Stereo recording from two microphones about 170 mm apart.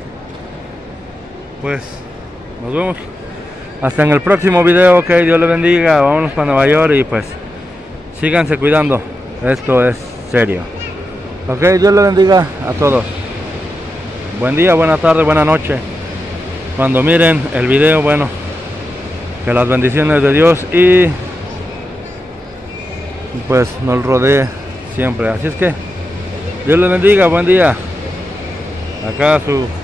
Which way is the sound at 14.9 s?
10° right (ahead or behind).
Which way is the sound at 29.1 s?
5° right (ahead or behind).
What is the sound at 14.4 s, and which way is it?
Speech, 15° right (ahead or behind).